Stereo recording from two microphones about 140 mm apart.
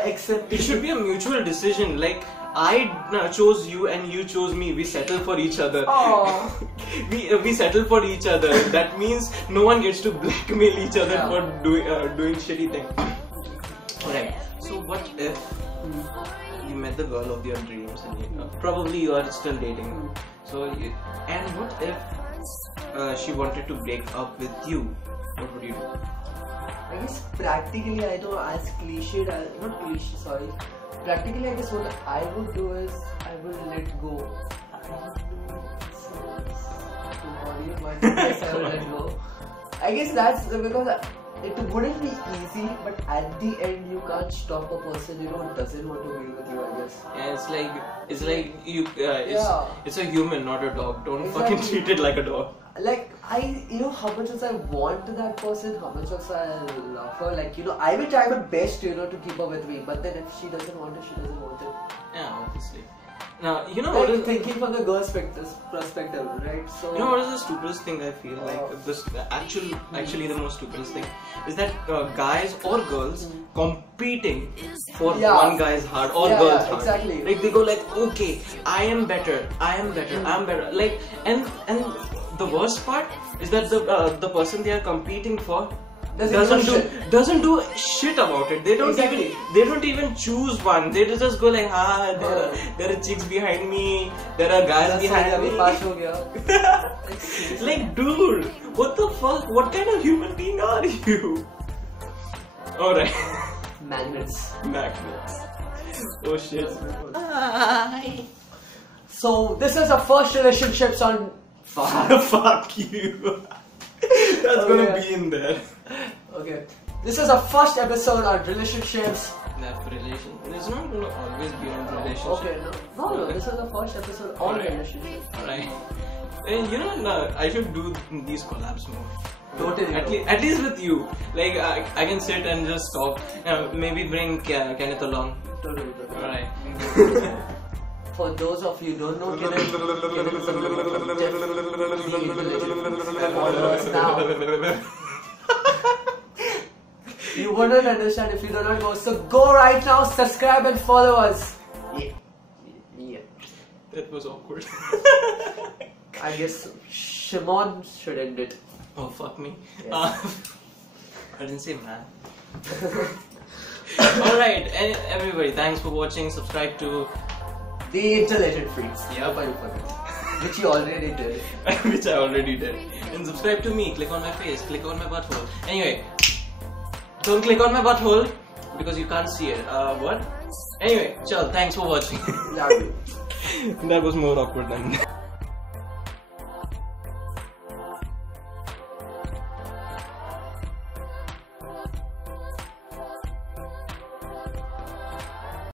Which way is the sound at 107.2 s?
10° right (ahead or behind).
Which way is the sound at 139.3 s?
Centre (ahead or behind).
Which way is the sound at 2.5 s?
5° right (ahead or behind).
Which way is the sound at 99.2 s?
15° right (ahead or behind).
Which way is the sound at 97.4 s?
Centre (ahead or behind).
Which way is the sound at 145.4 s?
Centre (ahead or behind).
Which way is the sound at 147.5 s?
20° left (ahead or behind).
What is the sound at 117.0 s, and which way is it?
Speech, 20° left (ahead or behind).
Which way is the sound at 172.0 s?
Centre (ahead or behind).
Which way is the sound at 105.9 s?
Centre (ahead or behind).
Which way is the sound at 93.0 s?
5° right (ahead or behind).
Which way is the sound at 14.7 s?
Centre (ahead or behind).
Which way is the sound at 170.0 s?
Centre (ahead or behind).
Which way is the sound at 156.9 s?
15° left (ahead or behind).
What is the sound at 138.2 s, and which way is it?
Speech, 20° left (ahead or behind).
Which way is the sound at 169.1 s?
Centre (ahead or behind).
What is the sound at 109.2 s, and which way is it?
Speech, 15° left (ahead or behind).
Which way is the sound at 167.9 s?
20° left (ahead or behind).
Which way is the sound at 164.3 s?
5° right (ahead or behind).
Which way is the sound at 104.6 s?
Centre (ahead or behind).